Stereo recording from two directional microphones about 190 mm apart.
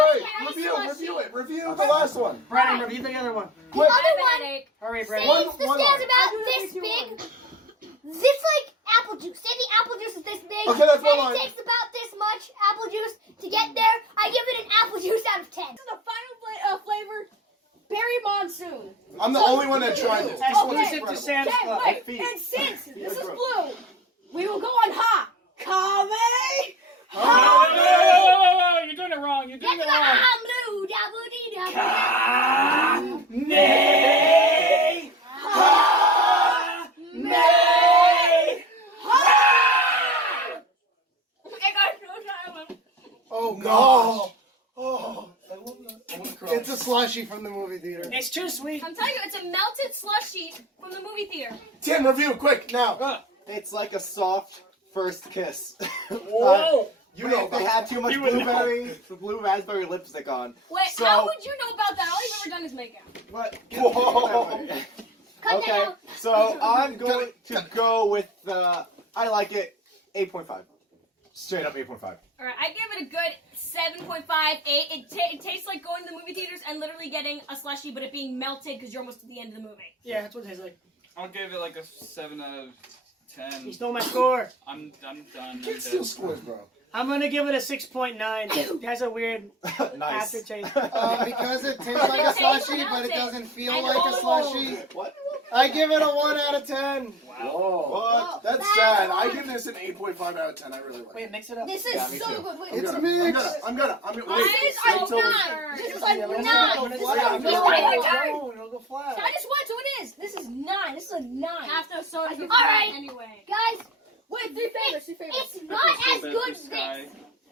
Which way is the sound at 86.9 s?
Centre (ahead or behind).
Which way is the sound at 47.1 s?
5° right (ahead or behind).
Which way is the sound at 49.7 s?
10° left (ahead or behind).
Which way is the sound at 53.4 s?
20° left (ahead or behind).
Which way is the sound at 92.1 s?
15° left (ahead or behind).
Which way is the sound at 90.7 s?
20° left (ahead or behind).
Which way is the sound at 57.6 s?
20° left (ahead or behind).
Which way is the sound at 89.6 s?
20° left (ahead or behind).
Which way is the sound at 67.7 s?
20° left (ahead or behind).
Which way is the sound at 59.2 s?
20° left (ahead or behind).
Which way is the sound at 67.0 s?
20° right (ahead or behind).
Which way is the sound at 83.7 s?
5° left (ahead or behind).